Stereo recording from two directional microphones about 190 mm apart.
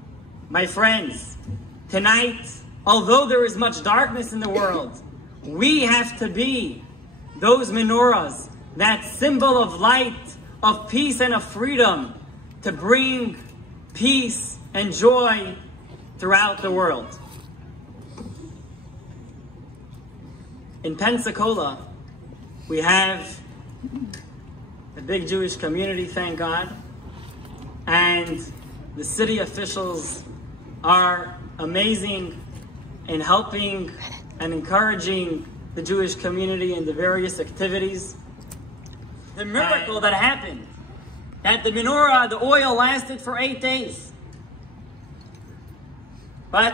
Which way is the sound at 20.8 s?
15° left (ahead or behind).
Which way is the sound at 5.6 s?
15° left (ahead or behind).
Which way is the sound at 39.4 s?
15° left (ahead or behind).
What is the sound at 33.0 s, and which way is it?
A man's voice, 15° left (ahead or behind).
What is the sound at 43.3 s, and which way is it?
A man's voice, 10° left (ahead or behind).